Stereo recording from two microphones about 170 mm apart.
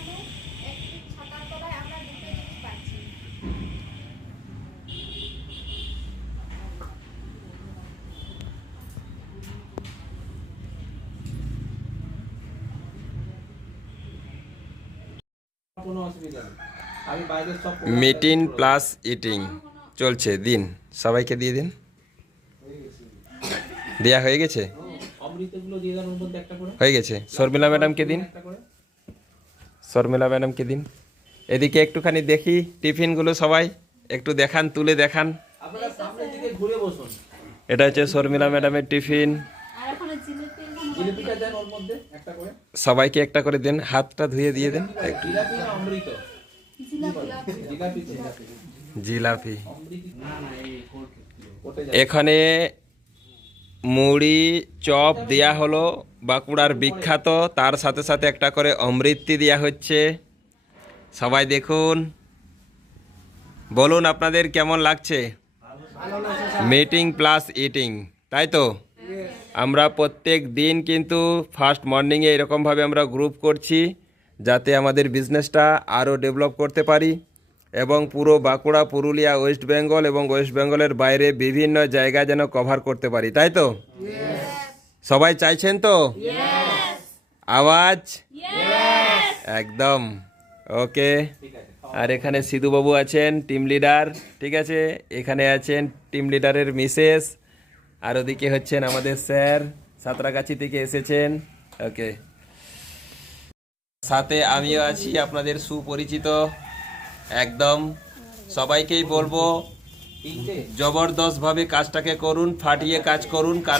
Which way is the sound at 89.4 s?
15° right (ahead or behind).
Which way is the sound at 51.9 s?
10° right (ahead or behind).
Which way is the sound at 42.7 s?
10° right (ahead or behind).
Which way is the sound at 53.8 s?
5° right (ahead or behind).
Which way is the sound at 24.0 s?
15° right (ahead or behind).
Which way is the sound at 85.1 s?
15° right (ahead or behind).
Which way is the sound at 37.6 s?
Centre (ahead or behind).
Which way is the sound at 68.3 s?
5° right (ahead or behind).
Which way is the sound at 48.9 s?
10° right (ahead or behind).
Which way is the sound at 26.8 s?
20° right (ahead or behind).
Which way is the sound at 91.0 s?
5° right (ahead or behind).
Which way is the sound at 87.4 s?
20° right (ahead or behind).